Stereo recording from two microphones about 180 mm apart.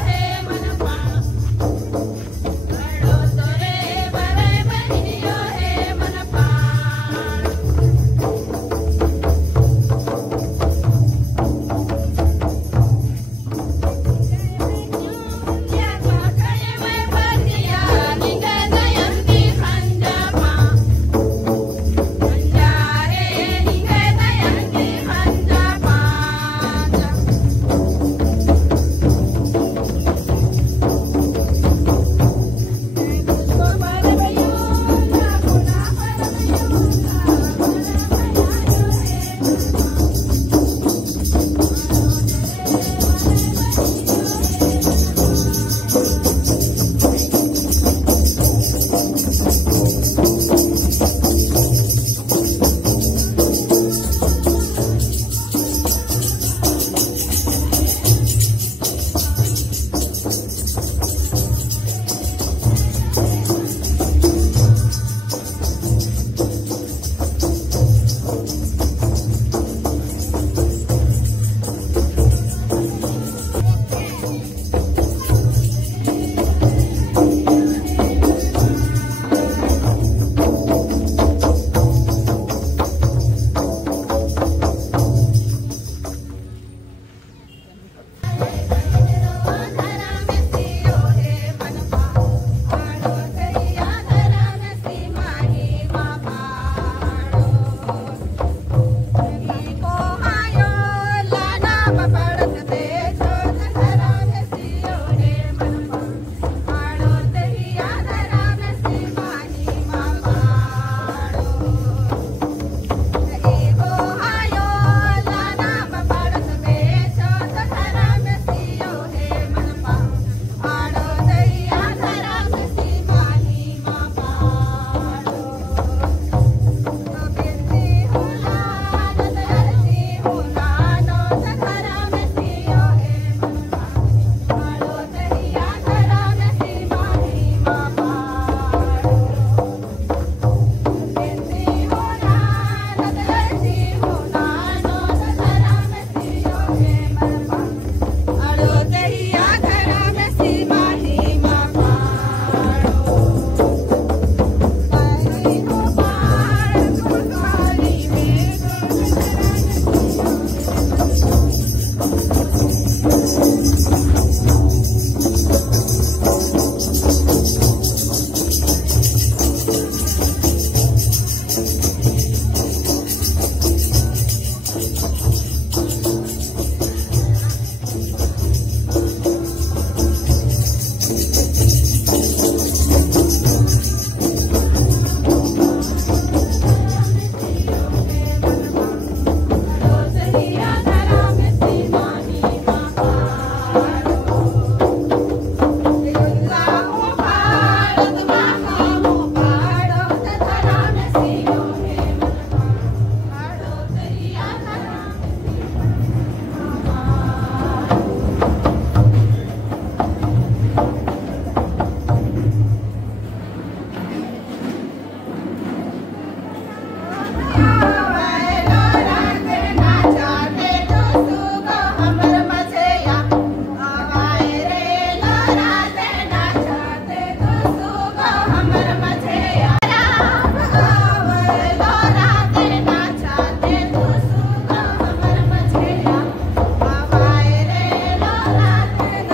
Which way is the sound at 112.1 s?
10° left (ahead or behind).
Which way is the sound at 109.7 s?
10° left (ahead or behind).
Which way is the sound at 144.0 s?
10° left (ahead or behind).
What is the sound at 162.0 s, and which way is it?
Music, 10° left (ahead or behind).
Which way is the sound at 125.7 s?
10° left (ahead or behind).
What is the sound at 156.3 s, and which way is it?
Music, centre (ahead or behind).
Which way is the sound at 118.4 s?
5° left (ahead or behind).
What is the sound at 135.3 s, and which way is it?
Music, 5° left (ahead or behind).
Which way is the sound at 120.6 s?
Centre (ahead or behind).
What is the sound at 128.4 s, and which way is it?
Music, 15° right (ahead or behind).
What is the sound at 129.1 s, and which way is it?
Music, 5° right (ahead or behind).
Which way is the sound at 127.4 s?
5° right (ahead or behind).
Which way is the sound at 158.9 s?
Centre (ahead or behind).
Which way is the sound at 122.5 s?
35° left (ahead or behind).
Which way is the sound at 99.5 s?
5° left (ahead or behind).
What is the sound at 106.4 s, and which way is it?
Music, 10° left (ahead or behind).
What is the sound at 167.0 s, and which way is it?
Music, 25° left (ahead or behind).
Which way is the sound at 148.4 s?
30° left (ahead or behind).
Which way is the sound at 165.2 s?
15° left (ahead or behind).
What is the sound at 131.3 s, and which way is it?
Music, 10° left (ahead or behind).